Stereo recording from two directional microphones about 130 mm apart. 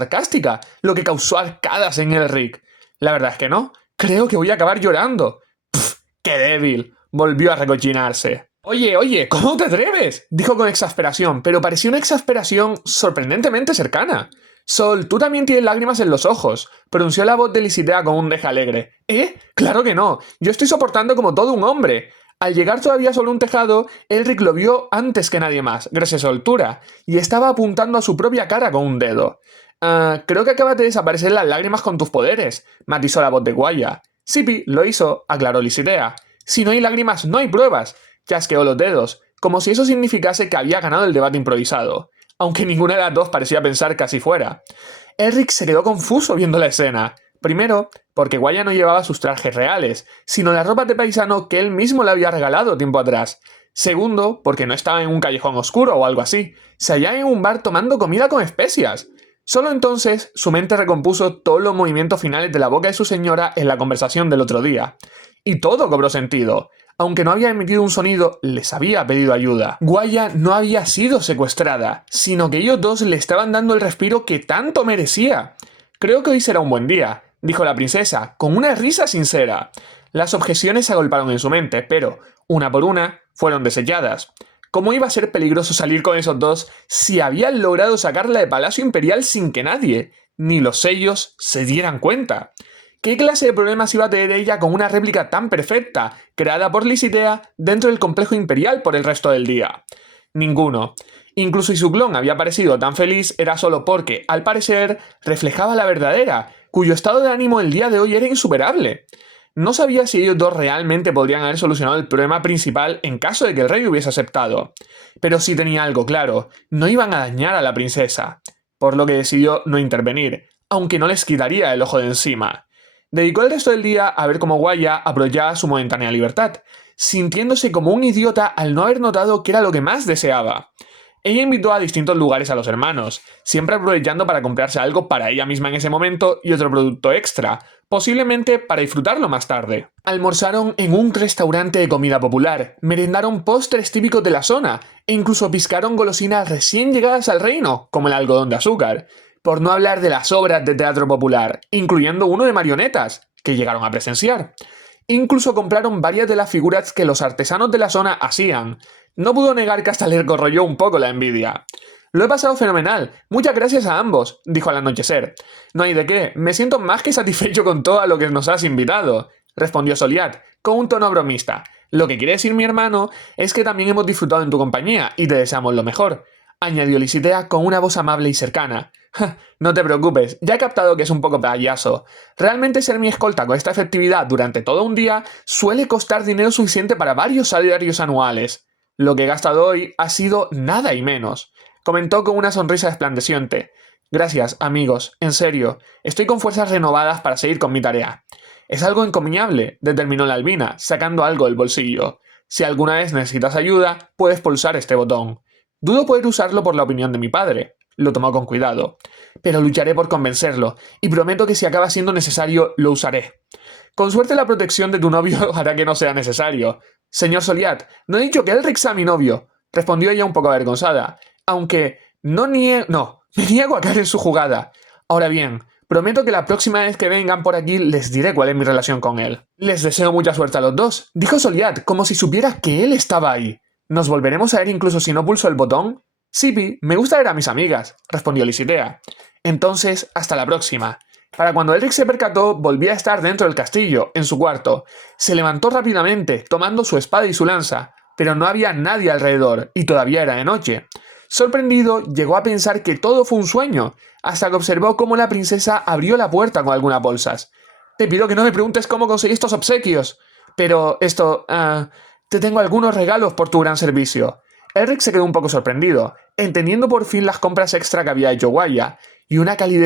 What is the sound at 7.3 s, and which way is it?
Speech, 30° right (ahead or behind).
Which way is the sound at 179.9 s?
30° right (ahead or behind).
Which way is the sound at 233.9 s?
25° right (ahead or behind).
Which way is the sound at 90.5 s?
30° right (ahead or behind).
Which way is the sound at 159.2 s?
25° right (ahead or behind).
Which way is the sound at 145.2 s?
25° right (ahead or behind).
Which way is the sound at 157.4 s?
30° right (ahead or behind).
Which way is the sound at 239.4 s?
25° right (ahead or behind).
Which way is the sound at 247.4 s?
35° right (ahead or behind).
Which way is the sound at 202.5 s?
30° right (ahead or behind).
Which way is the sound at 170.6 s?
20° right (ahead or behind).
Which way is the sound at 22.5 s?
30° right (ahead or behind).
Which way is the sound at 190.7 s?
35° right (ahead or behind).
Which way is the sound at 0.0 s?
35° right (ahead or behind).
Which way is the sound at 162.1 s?
25° right (ahead or behind).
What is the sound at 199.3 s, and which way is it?
Speech, 35° right (ahead or behind).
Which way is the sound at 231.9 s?
20° right (ahead or behind).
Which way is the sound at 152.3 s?
20° right (ahead or behind).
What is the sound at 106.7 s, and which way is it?
Speech, 25° right (ahead or behind).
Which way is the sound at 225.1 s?
30° right (ahead or behind).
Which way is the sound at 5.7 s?
35° right (ahead or behind).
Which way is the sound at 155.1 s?
30° right (ahead or behind).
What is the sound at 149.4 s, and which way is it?
Speech, 25° right (ahead or behind).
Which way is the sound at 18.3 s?
35° right (ahead or behind).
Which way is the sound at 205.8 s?
25° right (ahead or behind).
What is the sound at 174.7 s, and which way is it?
Speech, 40° right (ahead or behind).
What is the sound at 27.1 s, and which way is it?
Speech, 25° right (ahead or behind).